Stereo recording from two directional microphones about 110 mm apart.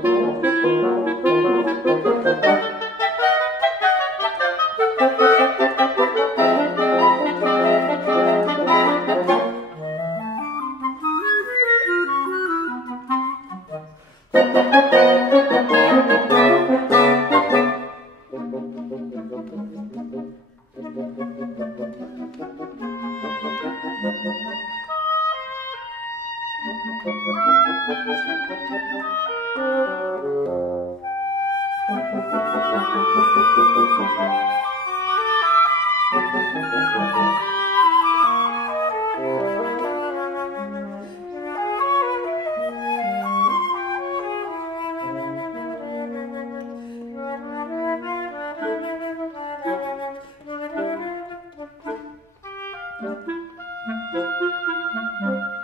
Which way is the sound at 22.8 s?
25° left (ahead or behind).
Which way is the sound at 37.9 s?
35° left (ahead or behind).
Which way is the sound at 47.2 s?
35° left (ahead or behind).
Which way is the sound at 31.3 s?
40° left (ahead or behind).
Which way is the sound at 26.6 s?
20° left (ahead or behind).